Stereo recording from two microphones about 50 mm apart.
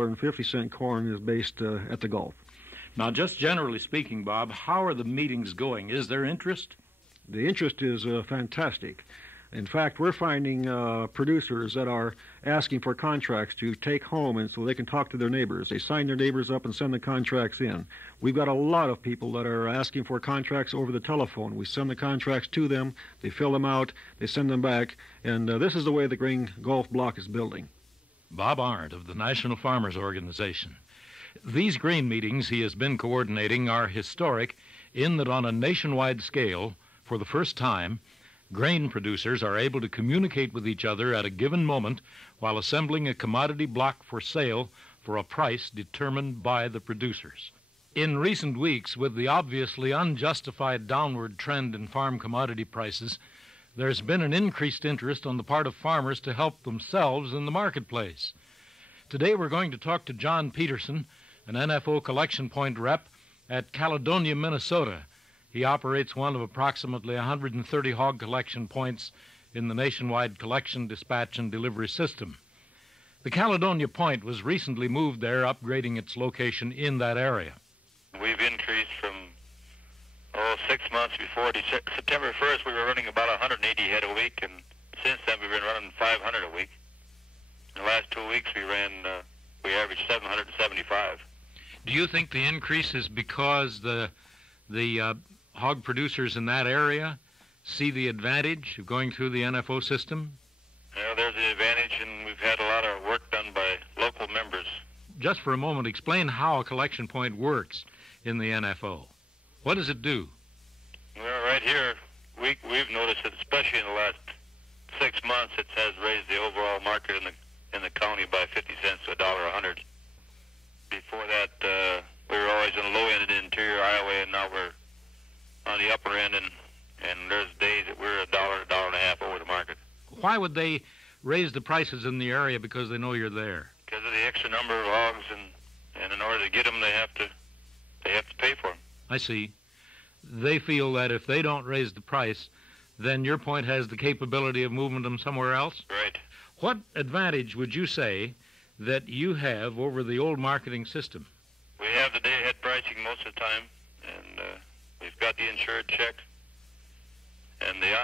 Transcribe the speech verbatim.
and fifty cent corn is based uh, at the Gulf. Now, just generally speaking, Bob, how are the meetings going? Is there interest? The interest is uh, fantastic. In fact, we're finding uh, producers that are asking for contracts to take home and so they can talk to their neighbors. They sign their neighbors up and send the contracts in. We've got a lot of people that are asking for contracts over the telephone. We send the contracts to them, they fill them out, they send them back, and uh, this is the way the Grain Gulf Block is building. Bob Arndt of the National Farmers Organization. These grain meetings he has been coordinating are historic in that on a nationwide scale, for the first time, grain producers are able to communicate with each other at a given moment while assembling a commodity block for sale for a price determined by the producers. In recent weeks, with the obviously unjustified downward trend in farm commodity prices, there's been an increased interest on the part of farmers to help themselves in the marketplace. Today we're going to talk to John Peterson, an N F O collection point rep at Caledonia, Minnesota. He operates one of approximately one hundred thirty hog collection points in the nationwide collection, dispatch, and delivery system. The Caledonia point was recently moved there, upgrading its location in that area. We've increased from, oh, six months before September first, we were running about one hundred eighty head a week, and since then we've been running five hundred a week. In the last two weeks we ran, uh, we averaged seven hundred seventy-five. Do you think the increase is because the, the uh, hog producers in that area see the advantage of going through the N F O system? Yeah, there's the advantage, and we've had a lot of work done by local members. Just for a moment, explain how a collection point works in the N F O. What does it do? Well, right here, we, we've noticed that especially in the last six months, it has raised the overall market in the in the county by fifty cents to a dollar a hundred. Before that, uh, we were always on the low end of the interior Iowa, and now we're on the upper end, and, and there's days that we're a dollar, a dollar and a half over the market. Why would they raise the prices in the area? Because they know you're there? Because of the extra number of hogs, and, and in order to get them, they have to they have to pay for them. I see. They feel that if they don't raise the price, then your point has the capability of moving them somewhere else? Right. What advantage would you say that you have over the old marketing system? We have the day-ahead pricing most of the time, and uh, we've got the insured check, and the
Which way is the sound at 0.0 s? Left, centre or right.
Right.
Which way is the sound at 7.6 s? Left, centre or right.
Right.